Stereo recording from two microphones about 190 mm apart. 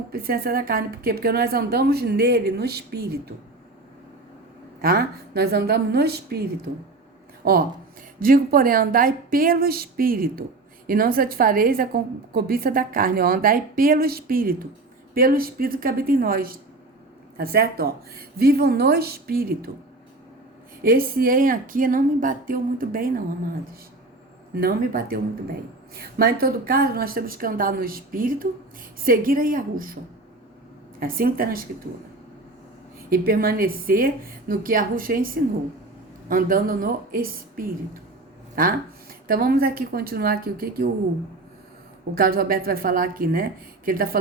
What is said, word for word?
concupiscência da carne. Por quê? Porque nós andamos nele, no espírito. Tá? Nós andamos no espírito. Ó, digo, porém, andai pelo espírito, e não satisfareis a cobiça da carne. Ó, andai pelo espírito. Pelo espírito que habita em nós. Tá certo? Ó, vivam no espírito. Esse em aqui não me bateu muito bem, não, amados. Não me bateu muito bem. Mas, em todo caso, nós temos que andar no espírito, seguir a Yahushua. Assim que está na Escritura. E permanecer no que Yahushua ensinou. Andando no espírito. Tá? Então, vamos aqui continuar aqui. O que, que o, o Carlos Roberto vai falar aqui, né? Que ele está falando.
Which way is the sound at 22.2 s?
45° right (ahead or behind).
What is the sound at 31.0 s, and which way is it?
A woman's voice, 50° right (ahead or behind).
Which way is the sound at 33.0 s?
50° right (ahead or behind).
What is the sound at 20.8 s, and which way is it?
A woman's voice, 50° right (ahead or behind).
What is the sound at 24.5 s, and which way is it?
A woman's voice, 50° right (ahead or behind).